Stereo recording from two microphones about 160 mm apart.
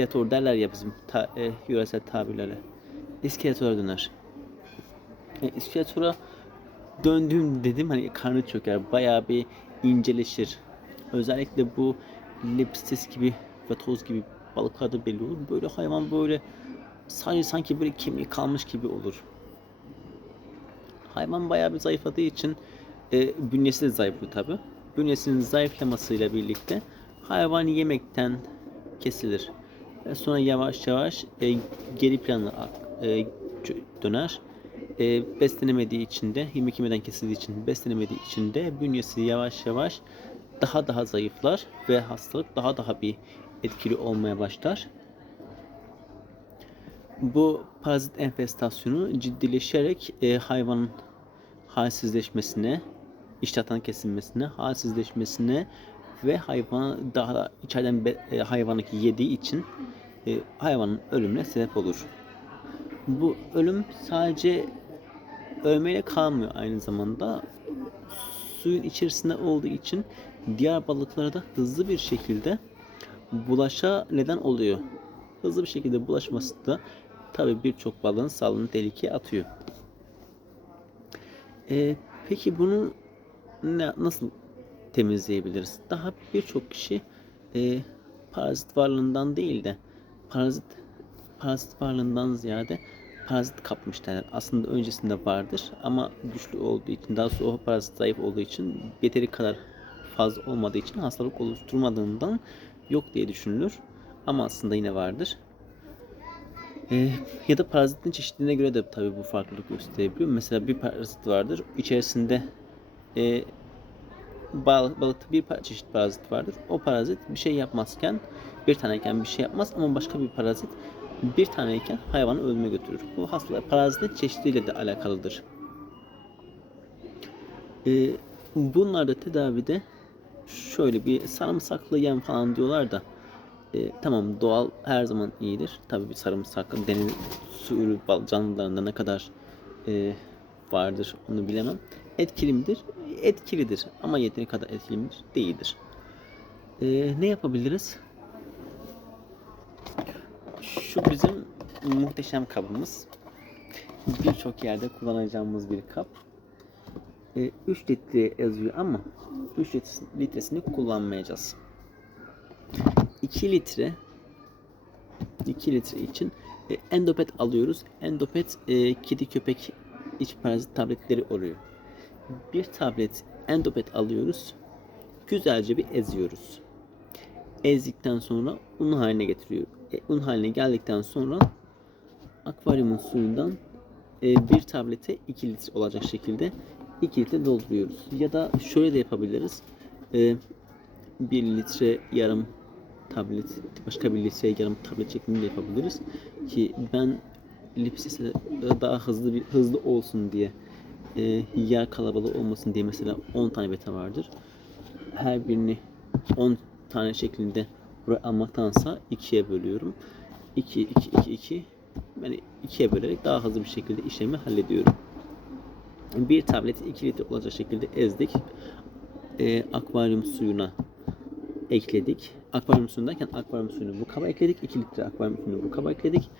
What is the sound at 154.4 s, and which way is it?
Speech, 10° right (ahead or behind).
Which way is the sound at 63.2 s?
5° right (ahead or behind).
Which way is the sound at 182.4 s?
5° right (ahead or behind).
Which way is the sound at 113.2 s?
5° right (ahead or behind).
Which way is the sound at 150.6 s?
10° right (ahead or behind).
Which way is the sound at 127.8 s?
10° right (ahead or behind).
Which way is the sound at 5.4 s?
Centre (ahead or behind).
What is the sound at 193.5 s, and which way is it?
Speech, centre (ahead or behind).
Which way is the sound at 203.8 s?
Centre (ahead or behind).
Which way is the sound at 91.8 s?
5° right (ahead or behind).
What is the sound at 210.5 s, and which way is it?
Speech, 10° right (ahead or behind).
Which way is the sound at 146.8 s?
10° right (ahead or behind).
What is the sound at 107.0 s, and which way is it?
Speech, 5° right (ahead or behind).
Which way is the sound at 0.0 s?
5° right (ahead or behind).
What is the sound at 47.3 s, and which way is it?
Speech, 10° right (ahead or behind).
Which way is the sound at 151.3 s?
Centre (ahead or behind).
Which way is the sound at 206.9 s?
5° right (ahead or behind).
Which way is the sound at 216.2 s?
Centre (ahead or behind).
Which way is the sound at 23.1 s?
10° right (ahead or behind).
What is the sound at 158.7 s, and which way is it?
Speech, 20° right (ahead or behind).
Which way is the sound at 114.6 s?
5° right (ahead or behind).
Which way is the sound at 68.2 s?
10° right (ahead or behind).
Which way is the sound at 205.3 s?
10° right (ahead or behind).